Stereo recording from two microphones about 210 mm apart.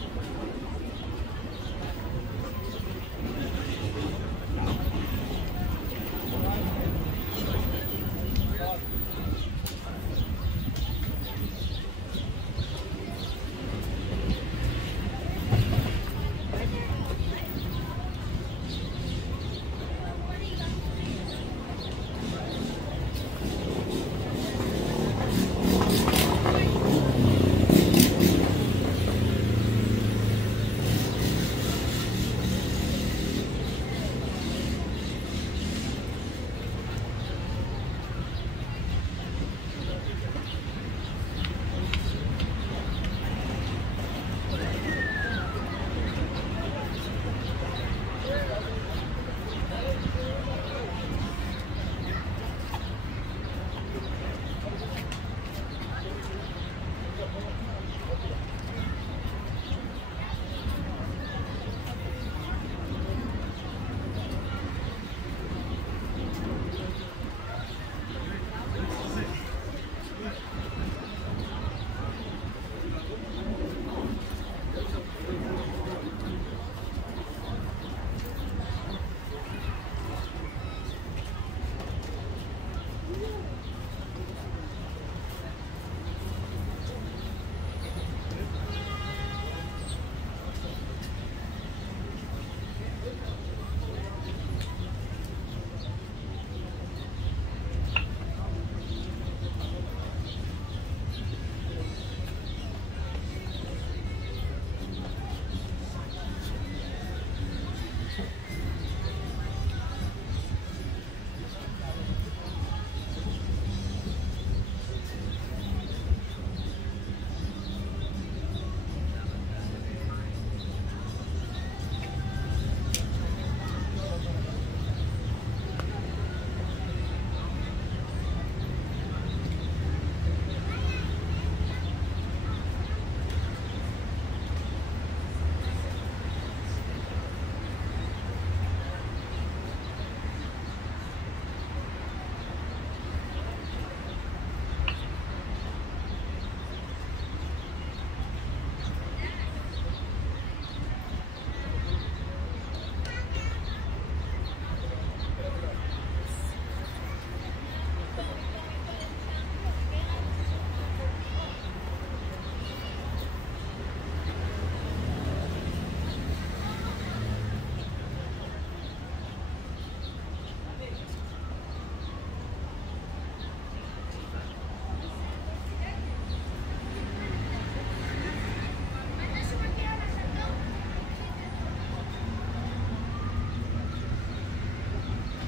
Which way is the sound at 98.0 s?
25° right (ahead or behind).